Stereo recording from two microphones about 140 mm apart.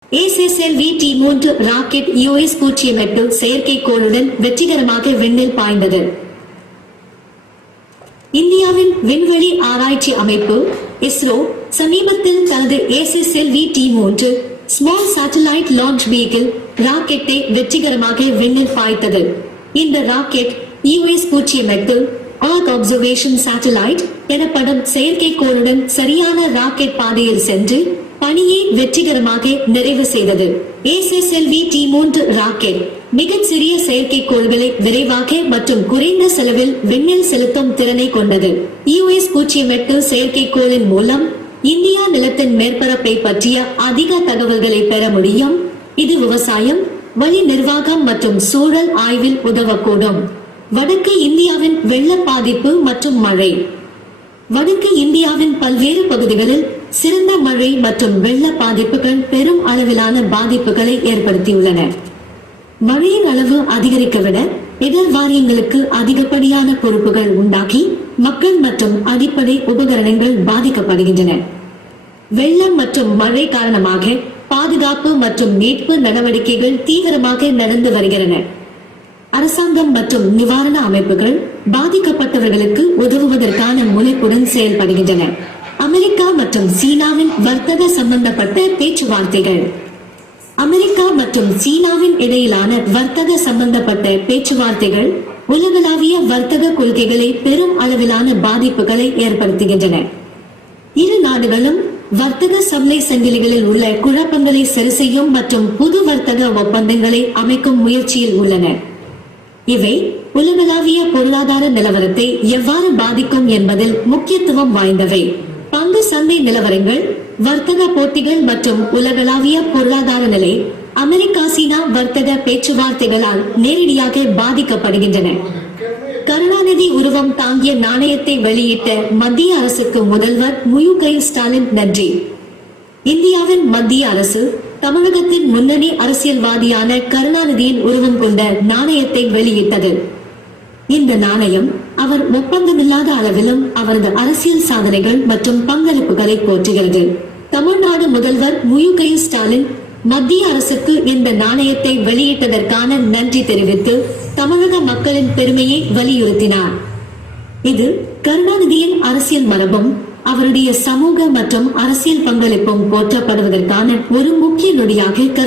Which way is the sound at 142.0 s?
55° left (ahead or behind).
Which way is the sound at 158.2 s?
55° left (ahead or behind).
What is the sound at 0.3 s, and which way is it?
A woman's voice, 55° left (ahead or behind).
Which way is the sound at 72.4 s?
55° left (ahead or behind).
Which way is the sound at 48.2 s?
55° left (ahead or behind).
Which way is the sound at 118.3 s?
55° left (ahead or behind).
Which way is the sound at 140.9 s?
55° left (ahead or behind).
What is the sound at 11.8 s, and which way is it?
A woman's voice, 55° left (ahead or behind).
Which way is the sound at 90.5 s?
55° left (ahead or behind).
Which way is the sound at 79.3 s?
55° left (ahead or behind).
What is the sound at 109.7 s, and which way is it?
A man's voice, 55° left (ahead or behind).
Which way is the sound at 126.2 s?
55° left (ahead or behind).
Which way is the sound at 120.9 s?
55° left (ahead or behind).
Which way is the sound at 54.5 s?
55° left (ahead or behind).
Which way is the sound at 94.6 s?
55° left (ahead or behind).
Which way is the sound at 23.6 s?
55° left (ahead or behind).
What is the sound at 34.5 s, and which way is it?
A woman's voice, 55° left (ahead or behind).